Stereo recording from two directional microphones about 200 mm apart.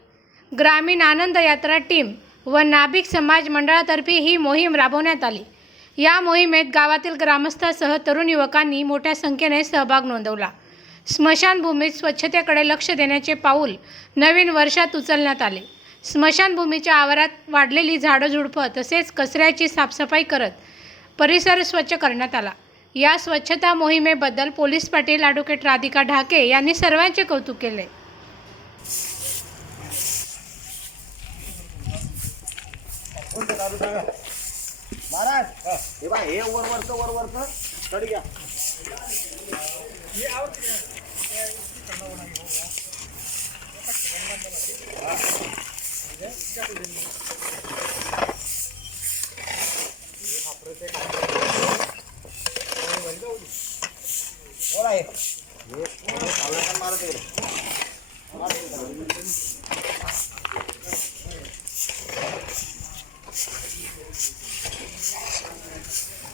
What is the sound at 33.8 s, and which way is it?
Speech, 60° right (ahead or behind).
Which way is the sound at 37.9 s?
35° right (ahead or behind).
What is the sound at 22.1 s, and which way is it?
A woman's voice, centre (ahead or behind).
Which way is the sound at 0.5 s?
5° right (ahead or behind).